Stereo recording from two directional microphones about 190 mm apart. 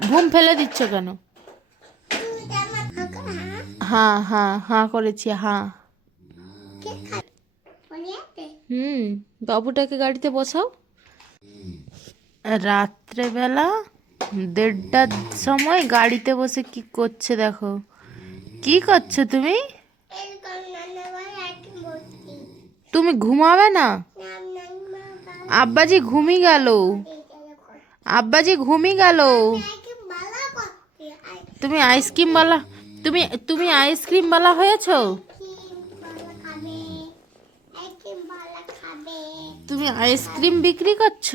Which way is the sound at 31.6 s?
5° right (ahead or behind).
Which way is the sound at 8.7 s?
10° right (ahead or behind).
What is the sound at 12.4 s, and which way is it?
Speech, centre (ahead or behind).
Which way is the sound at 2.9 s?
5° right (ahead or behind).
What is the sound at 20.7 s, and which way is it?
Child singing, centre (ahead or behind).